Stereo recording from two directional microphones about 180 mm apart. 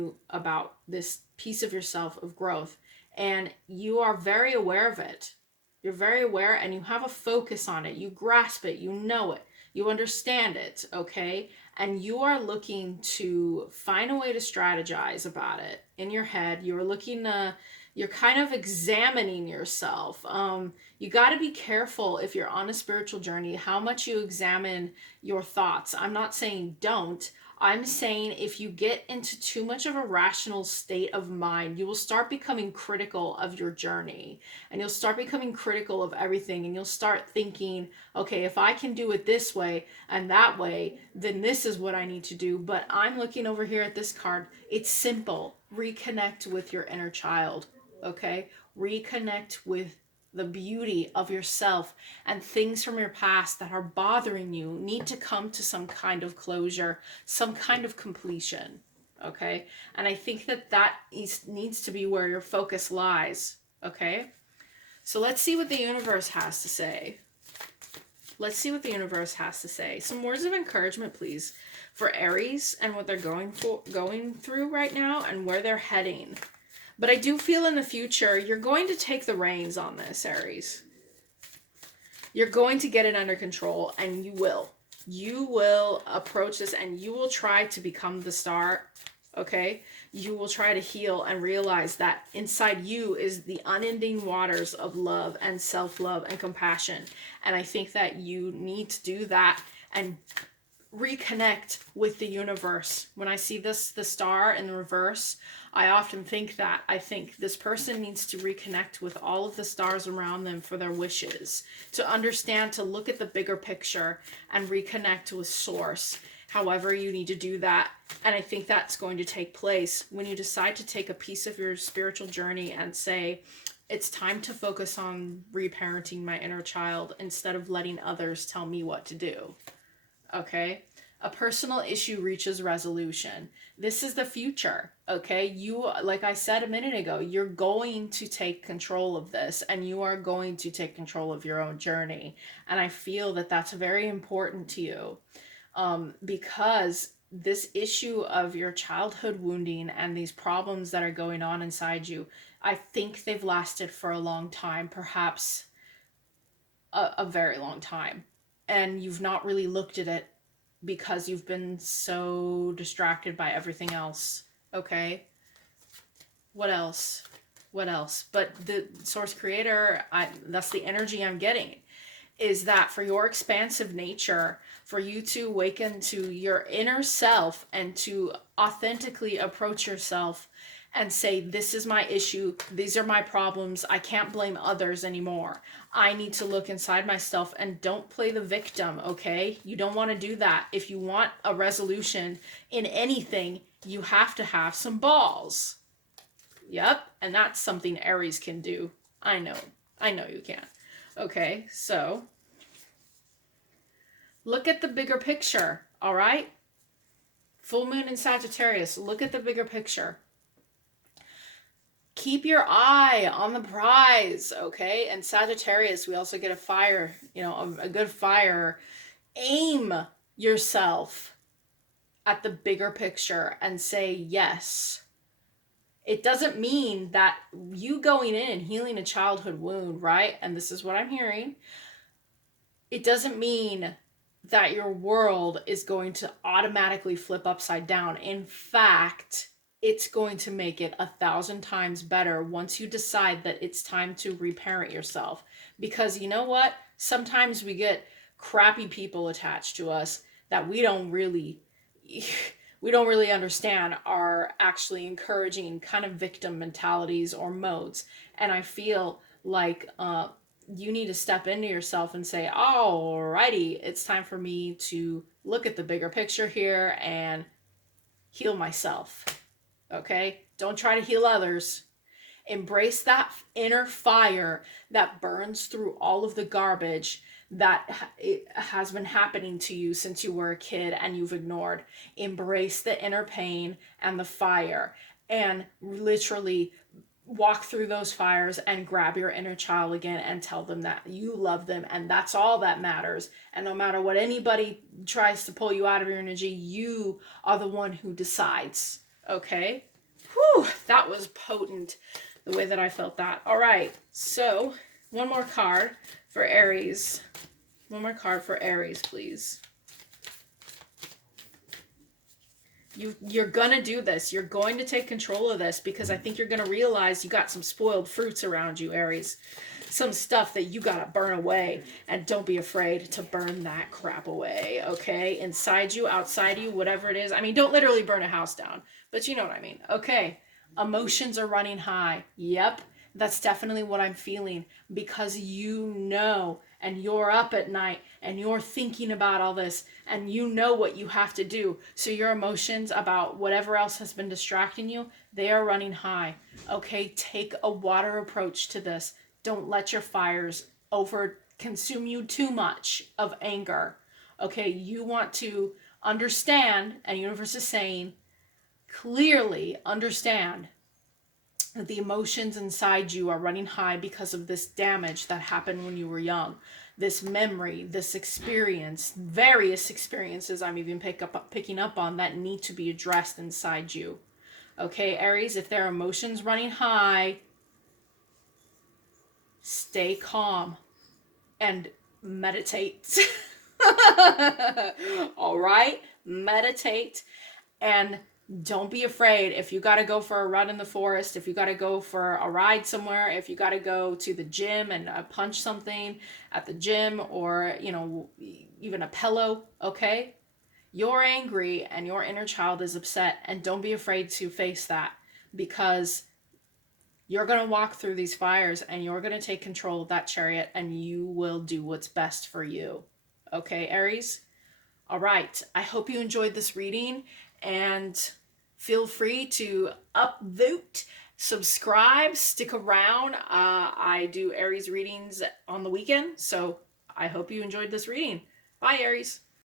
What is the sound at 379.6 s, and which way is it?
Speech, 35° right (ahead or behind).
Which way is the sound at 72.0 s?
40° right (ahead or behind).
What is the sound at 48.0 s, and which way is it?
Speech, 35° right (ahead or behind).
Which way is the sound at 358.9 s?
35° right (ahead or behind).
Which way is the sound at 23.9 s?
30° right (ahead or behind).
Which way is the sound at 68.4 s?
40° right (ahead or behind).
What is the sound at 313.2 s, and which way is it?
Speech, 40° right (ahead or behind).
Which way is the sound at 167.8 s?
40° right (ahead or behind).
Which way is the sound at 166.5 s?
40° right (ahead or behind).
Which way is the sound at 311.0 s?
25° right (ahead or behind).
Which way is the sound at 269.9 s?
35° right (ahead or behind).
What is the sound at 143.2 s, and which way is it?
Speech, 35° right (ahead or behind).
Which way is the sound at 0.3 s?
35° right (ahead or behind).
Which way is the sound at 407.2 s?
35° right (ahead or behind).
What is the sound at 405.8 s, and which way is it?
Speech, 35° right (ahead or behind).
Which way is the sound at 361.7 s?
35° right (ahead or behind).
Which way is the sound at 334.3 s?
35° right (ahead or behind).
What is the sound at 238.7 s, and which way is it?
Speech, 35° right (ahead or behind).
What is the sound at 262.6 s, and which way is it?
Speech, 35° right (ahead or behind).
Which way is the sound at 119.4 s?
40° right (ahead or behind).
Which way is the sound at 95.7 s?
40° right (ahead or behind).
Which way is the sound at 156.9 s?
35° right (ahead or behind).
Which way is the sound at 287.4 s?
35° right (ahead or behind).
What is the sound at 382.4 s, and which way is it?
Speech, 35° right (ahead or behind).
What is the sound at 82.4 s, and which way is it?
Speech, 35° right (ahead or behind).